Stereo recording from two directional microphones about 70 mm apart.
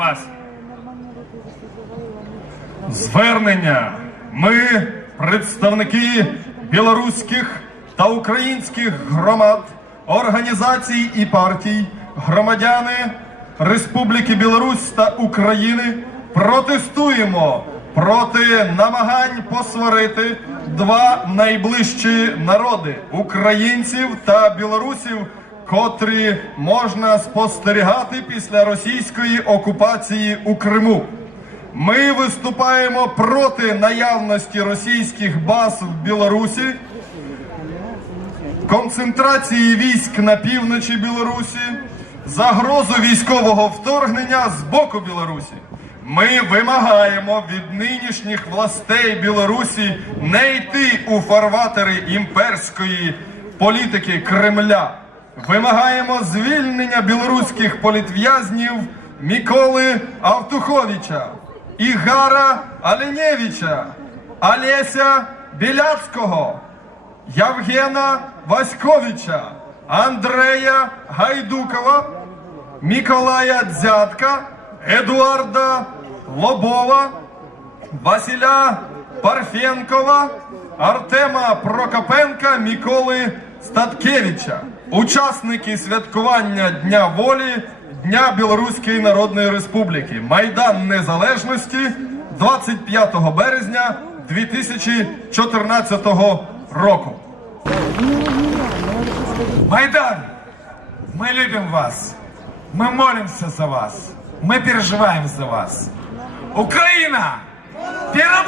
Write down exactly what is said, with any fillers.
Звернення. Ми, представники білоруських та українських громад, організацій і партій, громадяни Республіки Білорусь та України, протестуємо проти намагань посварити два найближчі народи – українців та білорусів, котрі можна спостерігати після російської окупації у Криму. Ми виступаємо проти наявності російських баз в Білорусі, концентрації військ на півночі Білорусі, загрозу військового вторгнення з боку Білорусі. Ми вимагаємо від нинішніх властей Білорусі не йти у фарватери імперської політики Кремля. Вимагаємо звільнення білоруських політв'язнів Миколи Автуховича, Ігора Оленєвича, Олеся Біляцького, Євгена Васьковича, Андрея Гайдукова, Миколая Дзятка, Едуарда Лобова, Василя Парфенкова, Артема Прокопенка, Миколи Статкевича, учасники святкування Дня волі, Дня Білоруської Народної Республіки, Майдан Незалежності, двадцять п'ятого березня дві тисячі чотирнадцятого року. Майдан, мы любим вас, мы молимся за вас, мы переживаем за вас. Украина!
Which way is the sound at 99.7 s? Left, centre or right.
Left.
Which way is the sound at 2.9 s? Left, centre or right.
Left.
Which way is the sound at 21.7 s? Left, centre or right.
Left.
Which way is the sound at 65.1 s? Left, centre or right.
Left.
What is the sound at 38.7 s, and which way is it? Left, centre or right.
A man's voice, left.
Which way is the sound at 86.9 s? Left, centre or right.
Left.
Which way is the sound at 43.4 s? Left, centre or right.
Left.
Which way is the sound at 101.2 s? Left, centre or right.
Left.